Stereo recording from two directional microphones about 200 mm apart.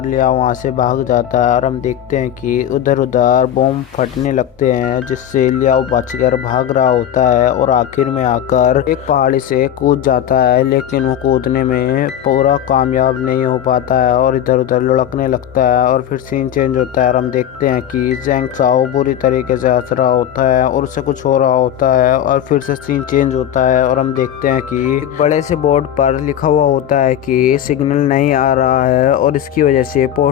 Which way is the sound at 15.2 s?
45° left (ahead or behind).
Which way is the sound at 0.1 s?
40° left (ahead or behind).